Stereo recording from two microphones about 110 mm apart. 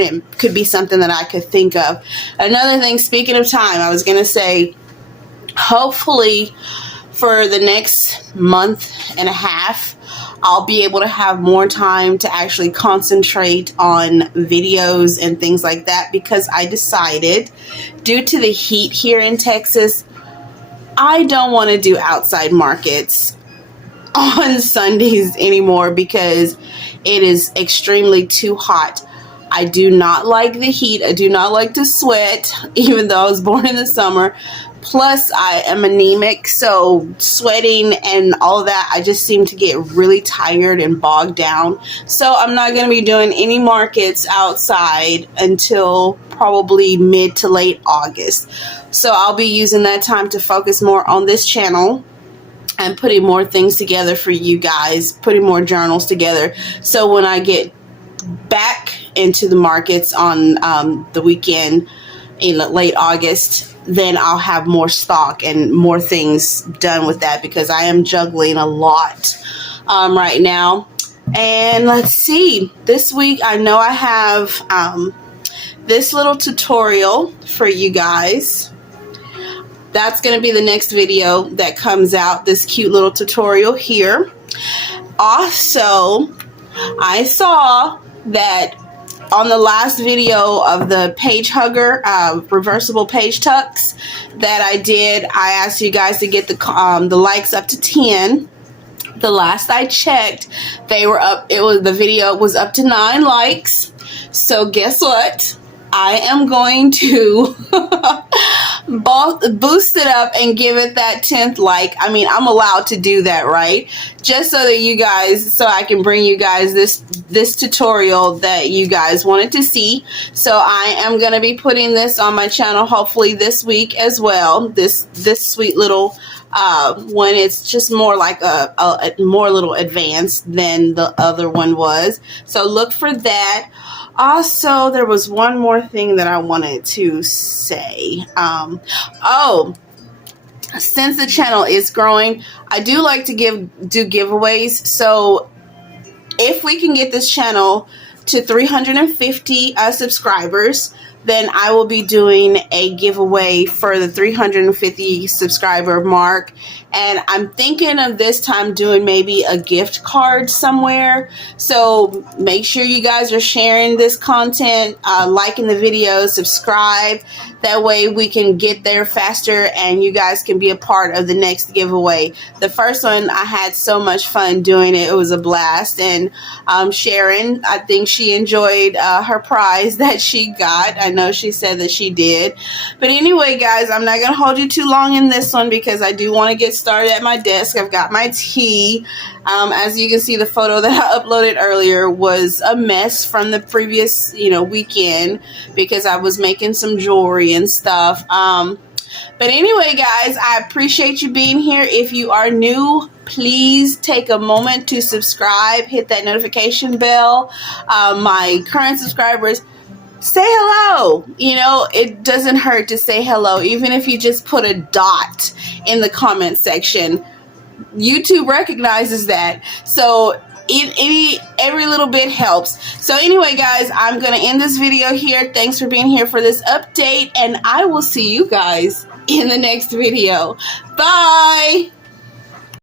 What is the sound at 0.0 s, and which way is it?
Speech, 40° right (ahead or behind).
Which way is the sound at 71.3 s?
35° right (ahead or behind).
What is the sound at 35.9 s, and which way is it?
Speech, 30° right (ahead or behind).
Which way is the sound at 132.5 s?
60° right (ahead or behind).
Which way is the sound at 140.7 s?
30° right (ahead or behind).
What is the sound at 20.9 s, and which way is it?
Speech, 50° right (ahead or behind).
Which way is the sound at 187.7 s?
35° right (ahead or behind).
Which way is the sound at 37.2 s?
60° right (ahead or behind).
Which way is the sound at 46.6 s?
50° right (ahead or behind).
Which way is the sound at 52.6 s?
35° right (ahead or behind).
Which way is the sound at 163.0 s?
50° right (ahead or behind).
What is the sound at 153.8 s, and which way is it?
A woman's voice, 15° right (ahead or behind).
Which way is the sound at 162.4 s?
40° right (ahead or behind).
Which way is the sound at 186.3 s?
50° right (ahead or behind).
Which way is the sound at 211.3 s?
55° right (ahead or behind).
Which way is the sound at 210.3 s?
35° right (ahead or behind).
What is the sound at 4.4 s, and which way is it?
A woman's voice, 30° right (ahead or behind).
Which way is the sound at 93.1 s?
45° right (ahead or behind).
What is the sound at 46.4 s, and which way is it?
A woman's voice, 50° right (ahead or behind).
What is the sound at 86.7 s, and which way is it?
Speech, 60° right (ahead or behind).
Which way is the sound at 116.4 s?
45° right (ahead or behind).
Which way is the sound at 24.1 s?
45° right (ahead or behind).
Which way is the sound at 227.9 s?
70° right (ahead or behind).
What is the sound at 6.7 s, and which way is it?
Speech, 65° right (ahead or behind).